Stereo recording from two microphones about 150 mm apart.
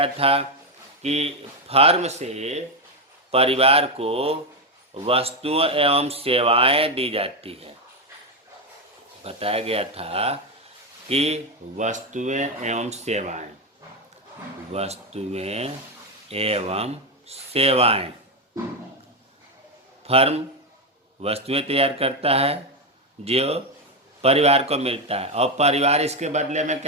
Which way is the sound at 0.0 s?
40° right (ahead or behind).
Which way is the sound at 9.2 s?
40° right (ahead or behind).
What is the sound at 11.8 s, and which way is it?
Speech, 55° right (ahead or behind).